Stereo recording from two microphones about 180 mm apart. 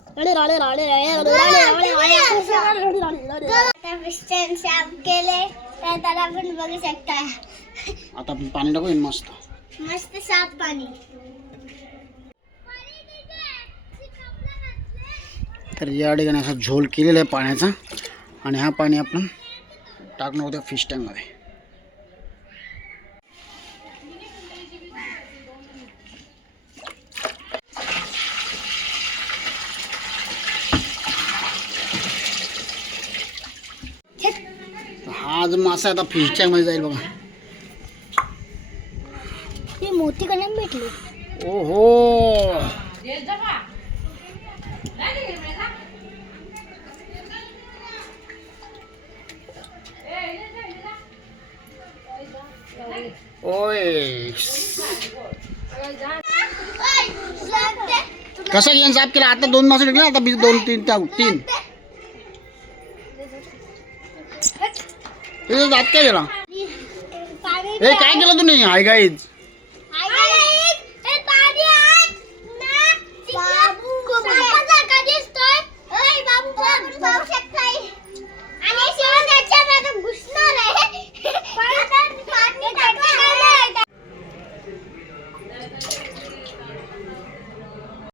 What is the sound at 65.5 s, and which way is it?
Speech, 5° left (ahead or behind).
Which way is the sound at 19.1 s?
10° left (ahead or behind).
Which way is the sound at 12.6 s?
70° left (ahead or behind).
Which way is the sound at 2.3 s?
35° left (ahead or behind).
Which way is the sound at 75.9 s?
25° left (ahead or behind).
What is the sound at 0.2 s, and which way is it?
A child's voice, 35° left (ahead or behind).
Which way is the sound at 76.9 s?
5° right (ahead or behind).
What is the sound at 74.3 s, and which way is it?
Children playing, 5° right (ahead or behind).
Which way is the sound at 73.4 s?
15° left (ahead or behind).